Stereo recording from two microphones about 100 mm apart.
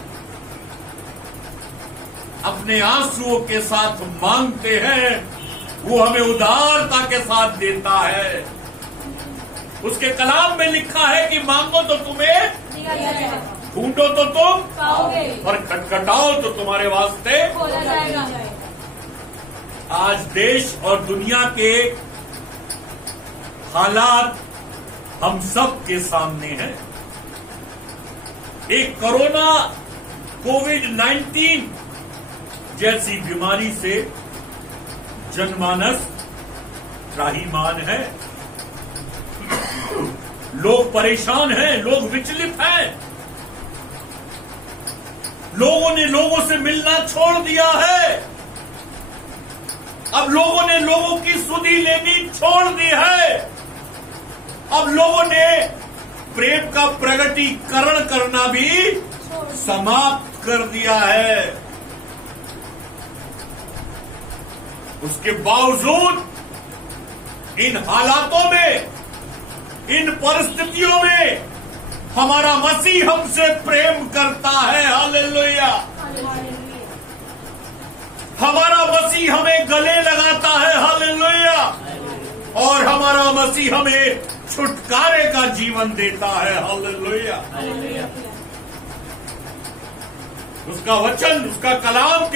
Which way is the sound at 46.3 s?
25° right (ahead or behind).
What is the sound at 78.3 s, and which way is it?
A man's voice, 20° right (ahead or behind).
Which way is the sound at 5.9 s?
25° right (ahead or behind).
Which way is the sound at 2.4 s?
25° right (ahead or behind).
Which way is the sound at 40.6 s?
20° right (ahead or behind).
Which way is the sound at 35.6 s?
20° right (ahead or behind).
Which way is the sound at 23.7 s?
25° right (ahead or behind).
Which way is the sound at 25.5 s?
25° right (ahead or behind).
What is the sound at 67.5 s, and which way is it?
A man's voice, 25° right (ahead or behind).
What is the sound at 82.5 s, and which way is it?
A man's voice, 20° right (ahead or behind).